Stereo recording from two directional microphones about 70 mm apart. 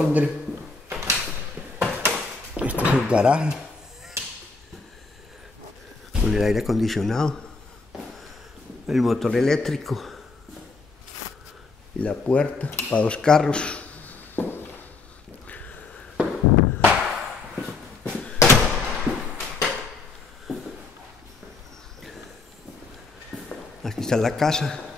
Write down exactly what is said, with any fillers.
Este es el garaje con el aire acondicionado, el motor eléctrico y la puerta para dos carros. Aquí está la casa.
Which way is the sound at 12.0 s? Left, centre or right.
Centre.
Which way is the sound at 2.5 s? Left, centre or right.
Right.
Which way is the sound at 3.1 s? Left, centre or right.
Centre.